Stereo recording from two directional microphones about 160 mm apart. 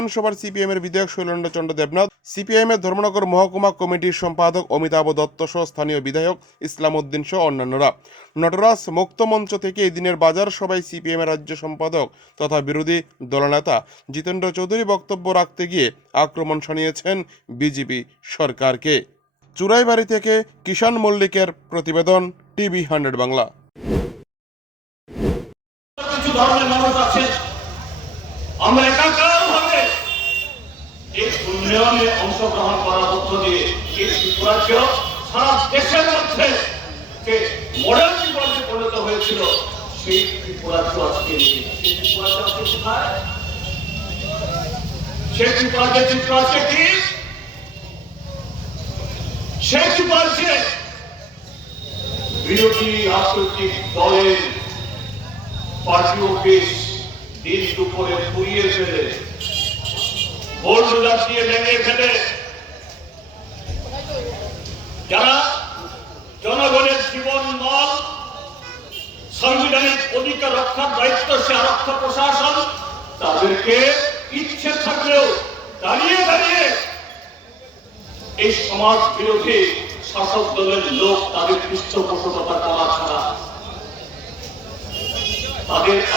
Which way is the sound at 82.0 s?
Centre (ahead or behind).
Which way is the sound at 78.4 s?
5° left (ahead or behind).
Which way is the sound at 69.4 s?
5° left (ahead or behind).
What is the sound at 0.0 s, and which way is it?
Speech, 25° left (ahead or behind).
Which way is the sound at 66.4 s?
5° left (ahead or behind).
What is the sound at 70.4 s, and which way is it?
Speech, 5° left (ahead or behind).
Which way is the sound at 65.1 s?
5° left (ahead or behind).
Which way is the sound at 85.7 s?
5° left (ahead or behind).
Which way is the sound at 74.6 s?
10° left (ahead or behind).